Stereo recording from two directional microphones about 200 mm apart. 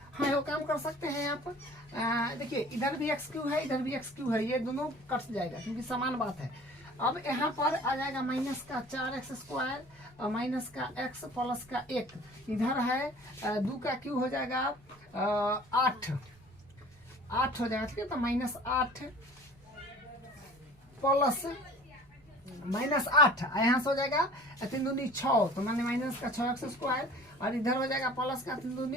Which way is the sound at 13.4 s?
15° left (ahead or behind).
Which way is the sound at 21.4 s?
15° left (ahead or behind).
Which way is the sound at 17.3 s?
15° left (ahead or behind).